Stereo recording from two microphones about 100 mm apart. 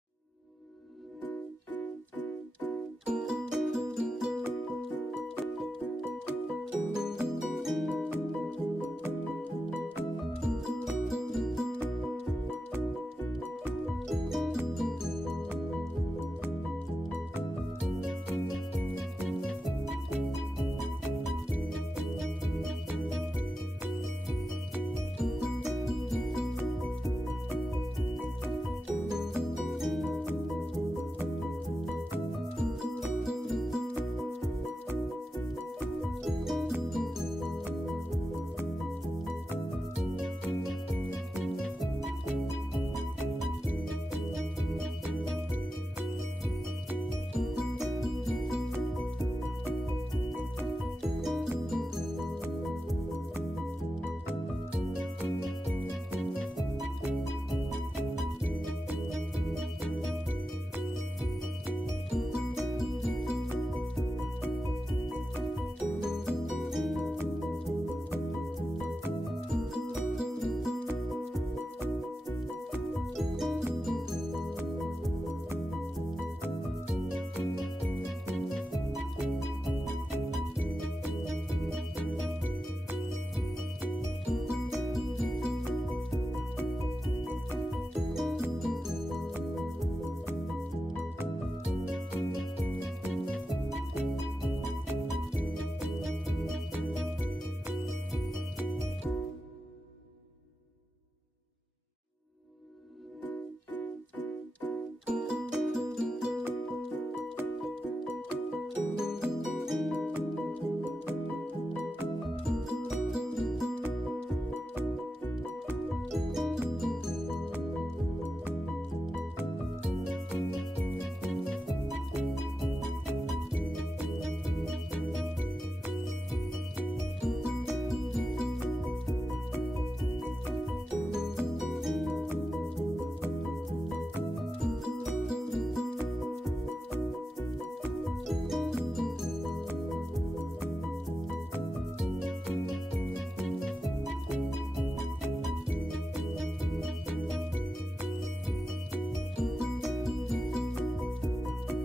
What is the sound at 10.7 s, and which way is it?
Music, 5° right (ahead or behind).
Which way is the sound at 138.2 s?
Centre (ahead or behind).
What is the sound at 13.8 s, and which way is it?
Music, centre (ahead or behind).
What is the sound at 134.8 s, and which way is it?
Music, 5° right (ahead or behind).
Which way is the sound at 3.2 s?
5° right (ahead or behind).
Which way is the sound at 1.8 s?
15° left (ahead or behind).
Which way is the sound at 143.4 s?
Centre (ahead or behind).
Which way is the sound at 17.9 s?
Centre (ahead or behind).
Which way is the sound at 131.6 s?
Centre (ahead or behind).